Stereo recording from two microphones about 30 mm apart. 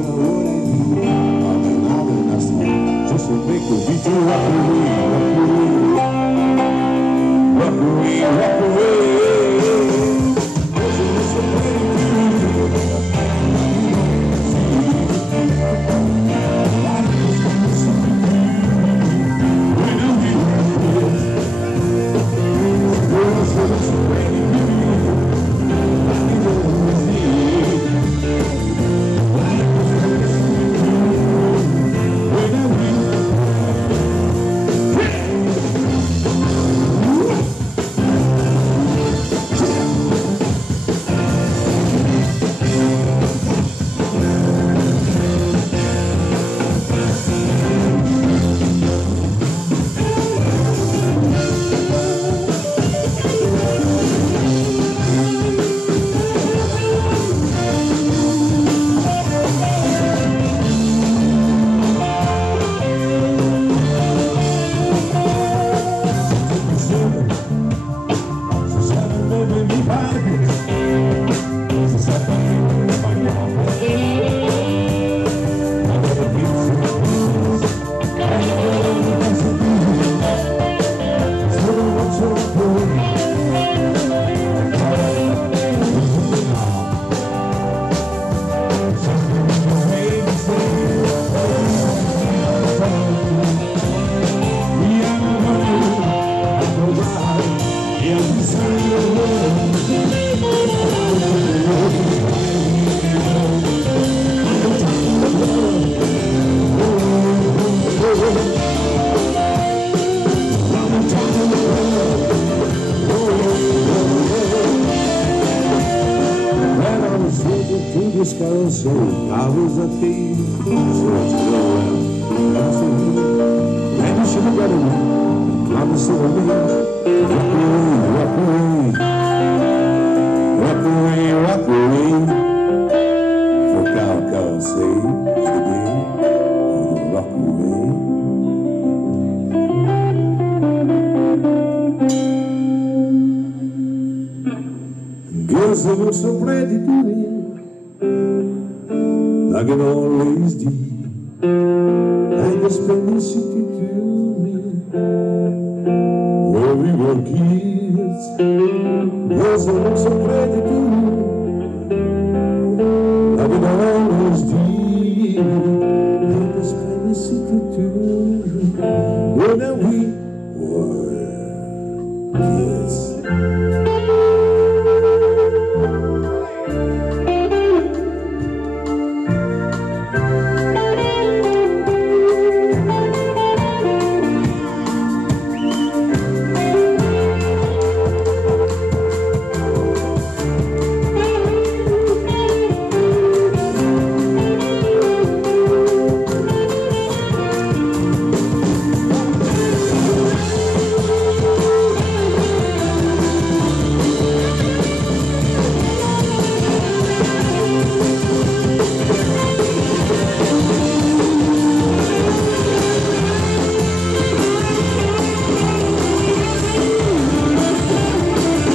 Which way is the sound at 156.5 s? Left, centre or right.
Centre.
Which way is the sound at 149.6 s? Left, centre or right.
Centre.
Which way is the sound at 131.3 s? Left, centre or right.
Left.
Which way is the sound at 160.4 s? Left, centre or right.
Left.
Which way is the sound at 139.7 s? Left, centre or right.
Left.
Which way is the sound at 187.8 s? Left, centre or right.
Left.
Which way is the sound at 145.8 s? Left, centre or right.
Left.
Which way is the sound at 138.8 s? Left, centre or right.
Left.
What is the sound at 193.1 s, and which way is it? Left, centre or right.
Music, centre.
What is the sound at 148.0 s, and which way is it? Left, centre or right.
Music, left.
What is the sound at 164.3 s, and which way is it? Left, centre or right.
Music, left.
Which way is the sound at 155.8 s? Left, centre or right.
Centre.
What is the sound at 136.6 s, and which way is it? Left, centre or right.
Music, left.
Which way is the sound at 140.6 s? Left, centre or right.
Left.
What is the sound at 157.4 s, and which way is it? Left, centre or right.
Music, left.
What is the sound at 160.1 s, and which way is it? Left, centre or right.
Music, centre.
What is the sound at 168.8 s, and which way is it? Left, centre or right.
Music, left.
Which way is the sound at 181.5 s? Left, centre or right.
Left.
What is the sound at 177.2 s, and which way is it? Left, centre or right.
Music, left.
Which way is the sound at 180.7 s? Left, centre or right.
Left.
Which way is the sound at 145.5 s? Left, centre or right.
Left.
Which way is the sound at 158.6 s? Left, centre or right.
Centre.